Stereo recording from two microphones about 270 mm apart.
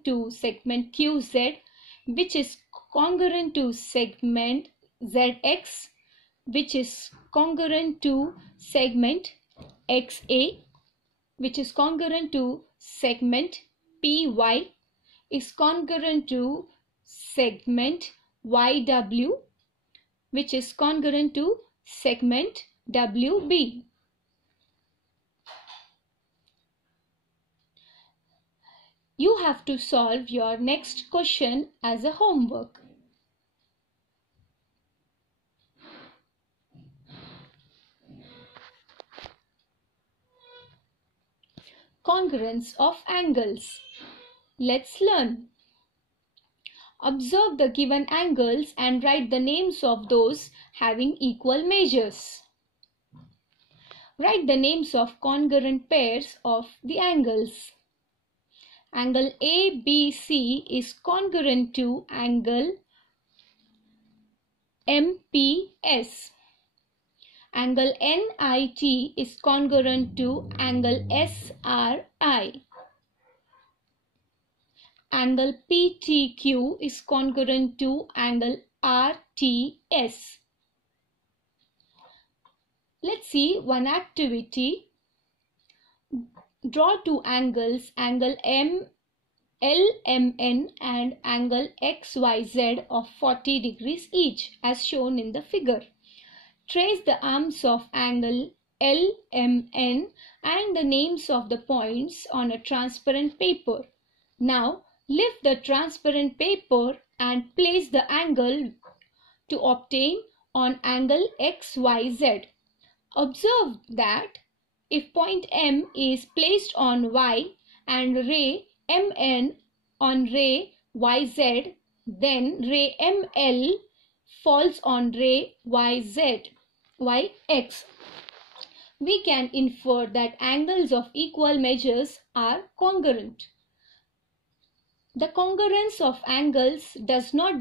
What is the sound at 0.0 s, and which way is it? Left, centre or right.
A woman's voice, left.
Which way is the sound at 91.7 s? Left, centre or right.
Left.